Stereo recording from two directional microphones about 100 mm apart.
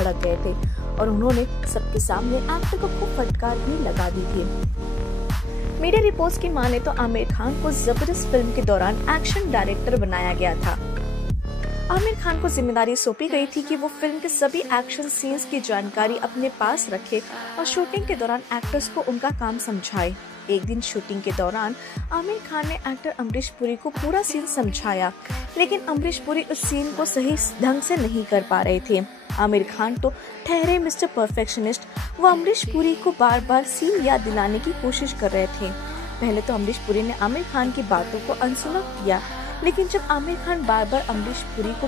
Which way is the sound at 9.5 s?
20° left (ahead or behind).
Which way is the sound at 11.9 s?
25° left (ahead or behind).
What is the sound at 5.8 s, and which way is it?
Speech, 15° left (ahead or behind).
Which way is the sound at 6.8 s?
20° left (ahead or behind).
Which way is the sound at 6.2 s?
5° left (ahead or behind).